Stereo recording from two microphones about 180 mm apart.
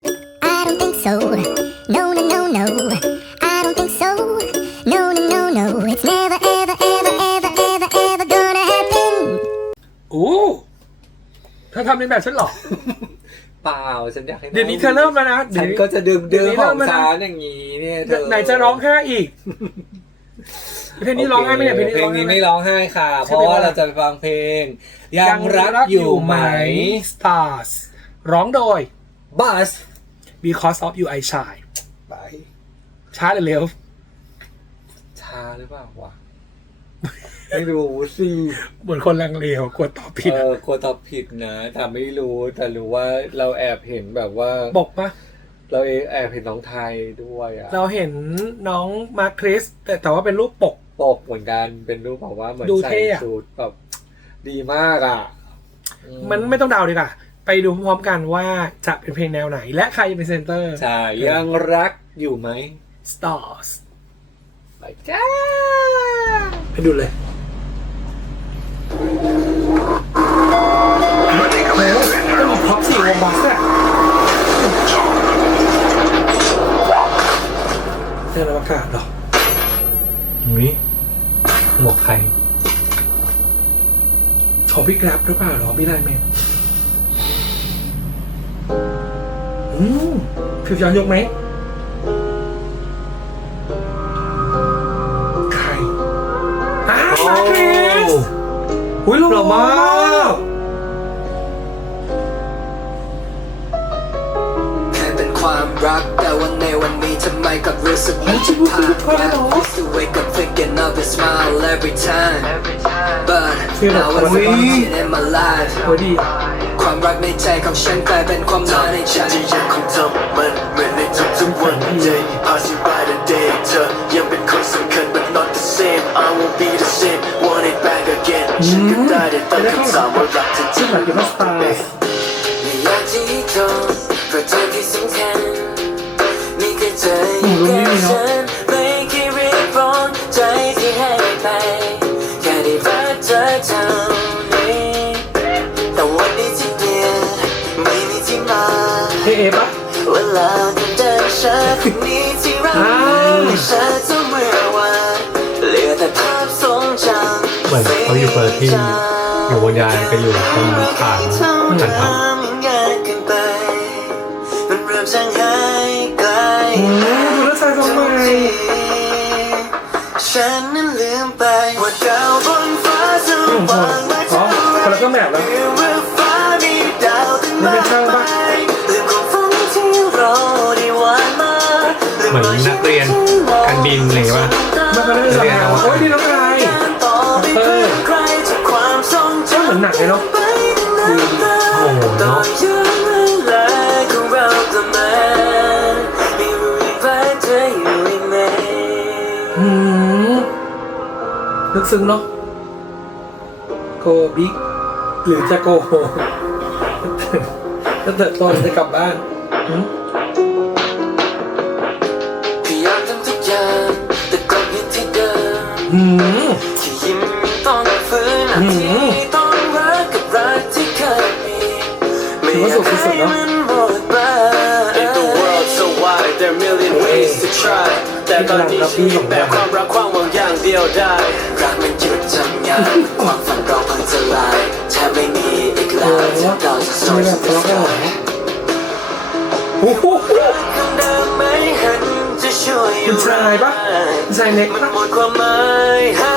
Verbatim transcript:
I don't think so. No, no, no, no. I don't think so. No, no, no, no. It's never, ever, ever, ever, ever, ever gonna happen. โอ้เธอทำในแบบฉันหรอเปล่าฉันอยากให้เดี๋ยวนี้เธอเริ่มแล้วนะฉันก็จะดึงดึงของฉันอย่างนี้เนี่ยเธอไหนจะร้องไห้อีกเพลงนี้ร้องไห้ไหมเนี่ยเพลงนี้ไม่ร้องไห้ค่ะเพราะว่าเราจะไปฟังเพลงยังรักอยู่ไหม Stars ร้องโดย Buzz Because of You I Shine ไปช้าหรือเร็วช้าหรือเปล่าวะไม่รู้สิเหมือนคนลังเลวกลัวตอบผิดเออกลัวตอบผิดนะแต่ไม่รู้แต่รู้ว่าเราแอบเห็นแบบว่าบอกปะเราแอบเห็นน้องไทยด้วยอ่ะเราเห็นน้องมาร์คคริสแต่แต่ว่าเป็นรูปปกปกเหมือนกันเป็นรูปแบบว่าเหมือนใส่ชุดแบบดีมากอ่ะมันไม่ต้องเดาดีกว่าไปดูพร้อมกันว่าจะเป็นเพลงแนวไหนและใครจะเป็นเซนเตอร์ใช่ยังรักอยู่ไหม Stars ไปจ้าไปดูเลยต้องมีพ็อปสี่วงบัสเนี่ยเรื่องอากาศเหรออุ้ยหมวกใครของพี่แกร็บหรือเปล่าหรอพี่ไลน์แมนอืมคือย้อนยกไหมใครอ้าวมาคริสอุ้ยหล่อมากแค่เป็นความรักแต่วันในวันนี้ทำไมกับรู้สึกไม่ใช่ผ่านรัก Used to wake up thinking of your smile every time but now it's absent in my life ความรักในใจของฉันกลายเป็นความหมายในใจที่ยังคงทำมันเหมือนในทุกๆวัน day passing by the day เธอยังเป็นคนสำคัญ but not the same I won't be the same want it back again ฉันก็ได้แต่ตั้งคำถามว่ารักเธอจริงหรือเปล่าไม่อยากที่เธอเพราะเธอที่สำคัญมีแค่เธออยู่กับฉันไม่เคยเรียกร้องใจที่ให้ไปแค่ได้รักเธอเท่านี้แต่วันนี้ที่เปลี่ยนไม่มีที่มาเฮ้ปะเวลาเดินช้าคนนี้ที่รักไม่ช้าเท่าเมื่อวานเหลือแต่ภาพทรงจำเหมือนเขาอยู่เปิดที่อยู่บนยานก็อยู่ตรงฐานฐานทัพมันเริ่มจางหายไกลฉันนั้นลืมไปว่าดาวบนฟ้าสว่างมาเท่าไรลืมว่าฟ้ามีดาวตั้งมากมายลืมความฝันที่เราได้วาดมาเหมือนนักเรียนการบินเลยว่านักเรียนเอาโอ้ยนี่น้องไก่เออก็เหมือนหนักเลยเนาะโอ้โหเนาะลึกซึ้งเนาะโกบิ๊กหรือจะโกโฮจะเติบโตหรือจะกลับบ้านพยายามทำทุกอย่างแต่กลับยังที่เดิมที่ยิ้มต้องฟื้นที่ต้องรักกับรักที่เคยมีไม่อยากให้มันหมดไป In the world so wide there are million ways to try แต่ตอนนี้ฉันยังแบบความรักความหวังอย่างเดียวได้รักมันหยุดทำงานความฝันเราพังทลายแทบไม่มีอีกแล้วที่เราจะสวยสุดสวยคำเดิมไม่เห็นจะช่วยอยู่ไรมันหมดความหมาย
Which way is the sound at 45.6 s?
20° left (ahead or behind).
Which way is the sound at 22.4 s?
25° left (ahead or behind).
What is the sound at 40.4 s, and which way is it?
Speech, 30° left (ahead or behind).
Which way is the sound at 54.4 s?
20° left (ahead or behind).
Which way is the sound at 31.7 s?
25° left (ahead or behind).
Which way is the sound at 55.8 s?
5° right (ahead or behind).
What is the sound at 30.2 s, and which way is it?
Speech, centre (ahead or behind).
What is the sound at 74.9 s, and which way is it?
Water, 5° right (ahead or behind).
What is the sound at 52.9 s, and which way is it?
Speech, centre (ahead or behind).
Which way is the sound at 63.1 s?
10° right (ahead or behind).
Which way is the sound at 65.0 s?
20° left (ahead or behind).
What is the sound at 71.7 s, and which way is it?
Music, centre (ahead or behind).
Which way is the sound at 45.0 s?
Centre (ahead or behind).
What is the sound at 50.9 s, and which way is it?
Speech, 20° left (ahead or behind).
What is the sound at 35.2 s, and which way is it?
Speech, 20° left (ahead or behind).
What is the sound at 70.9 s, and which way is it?
Printer, centre (ahead or behind).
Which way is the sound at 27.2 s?
Centre (ahead or behind).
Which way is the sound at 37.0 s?
Centre (ahead or behind).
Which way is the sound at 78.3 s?
15° left (ahead or behind).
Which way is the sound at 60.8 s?
35° left (ahead or behind).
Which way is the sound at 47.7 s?
10° right (ahead or behind).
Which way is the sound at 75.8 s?
Centre (ahead or behind).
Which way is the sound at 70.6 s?
10° left (ahead or behind).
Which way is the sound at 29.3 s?
20° left (ahead or behind).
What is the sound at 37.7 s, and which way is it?
Speech, 20° left (ahead or behind).